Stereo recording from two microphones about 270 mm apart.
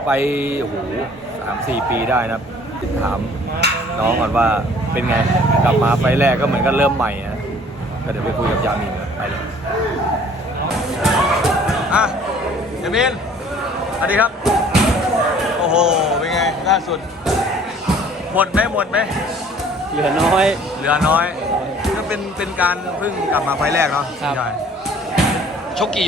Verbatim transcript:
ไปโอ้โหสามสี่ปีได้นะถามน้องก่อนว่าเป็นไงกลับมาไฟแรกก็เหมือนกันเริ่มใหม่นะก็เดี๋ยวไปคุยกับยามินไปเลยอ่ะยามินสวัสดีครับโอ้โหเป็นไงล่าสุดหมดไหมหมดไหมเหลือน้อยเหลือน้อยก็เป็นเป็นการเพิ่งกลับมาไฟแรกเนาะใช่ชกกี่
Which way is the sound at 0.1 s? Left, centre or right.
Centre.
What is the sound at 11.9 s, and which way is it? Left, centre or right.
Music, centre.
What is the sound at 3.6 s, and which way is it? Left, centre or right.
Speech, right.